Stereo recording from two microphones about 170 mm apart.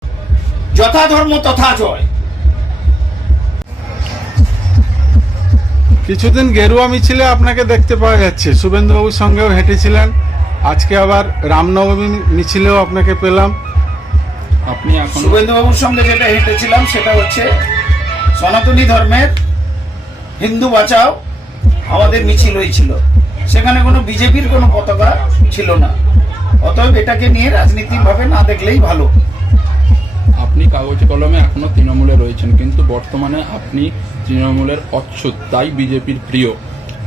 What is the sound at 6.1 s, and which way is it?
A man's voice, centre (ahead or behind).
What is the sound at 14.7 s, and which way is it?
Speech, 50° right (ahead or behind).